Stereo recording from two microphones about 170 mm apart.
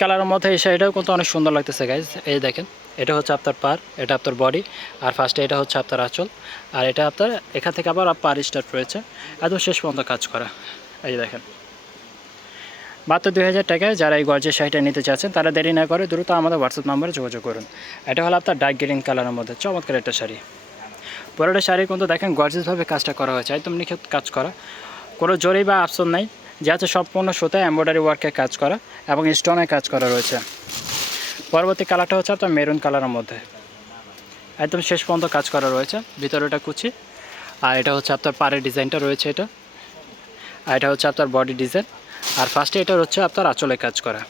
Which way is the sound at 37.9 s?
30° right (ahead or behind).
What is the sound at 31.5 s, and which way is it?
Speech, 10° left (ahead or behind).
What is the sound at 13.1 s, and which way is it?
Speech, centre (ahead or behind).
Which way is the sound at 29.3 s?
15° right (ahead or behind).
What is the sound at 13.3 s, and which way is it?
Speech, 10° right (ahead or behind).